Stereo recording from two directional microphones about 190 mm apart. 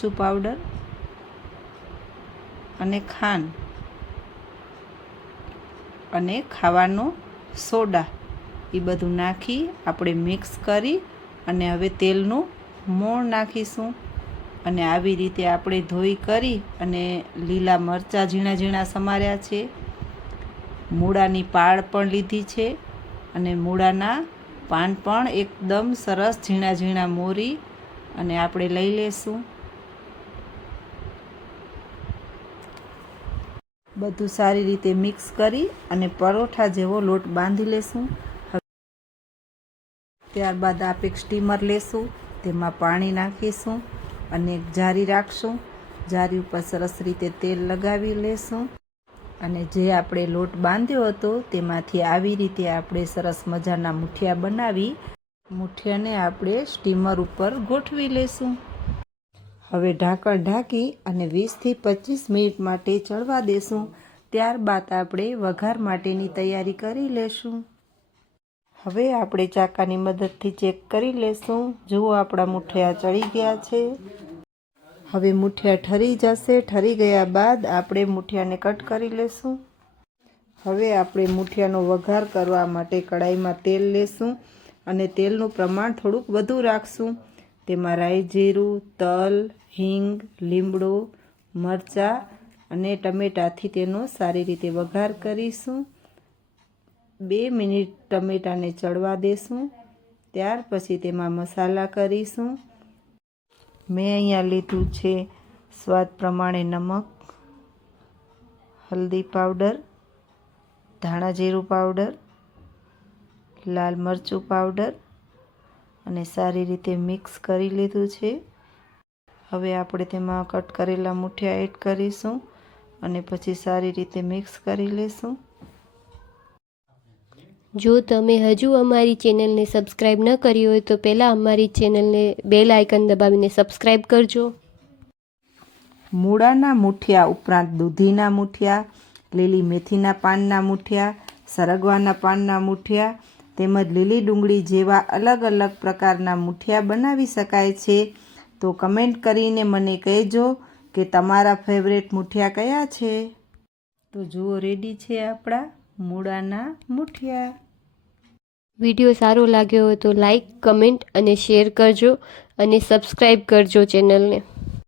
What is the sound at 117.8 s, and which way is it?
Speech, centre (ahead or behind).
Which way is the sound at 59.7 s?
10° left (ahead or behind).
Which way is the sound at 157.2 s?
20° left (ahead or behind).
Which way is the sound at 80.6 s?
10° left (ahead or behind).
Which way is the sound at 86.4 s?
Centre (ahead or behind).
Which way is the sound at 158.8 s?
50° left (ahead or behind).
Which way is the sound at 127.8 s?
45° left (ahead or behind).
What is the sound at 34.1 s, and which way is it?
A woman's voice, 15° left (ahead or behind).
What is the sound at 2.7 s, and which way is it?
Speech, centre (ahead or behind).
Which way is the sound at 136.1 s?
15° left (ahead or behind).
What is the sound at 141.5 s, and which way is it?
Speech, 20° left (ahead or behind).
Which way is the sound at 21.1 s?
Centre (ahead or behind).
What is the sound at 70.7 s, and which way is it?
Speech, 10° left (ahead or behind).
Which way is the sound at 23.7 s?
Centre (ahead or behind).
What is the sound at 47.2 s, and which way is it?
Speech, 15° left (ahead or behind).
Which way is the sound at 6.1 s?
Centre (ahead or behind).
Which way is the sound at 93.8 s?
5° right (ahead or behind).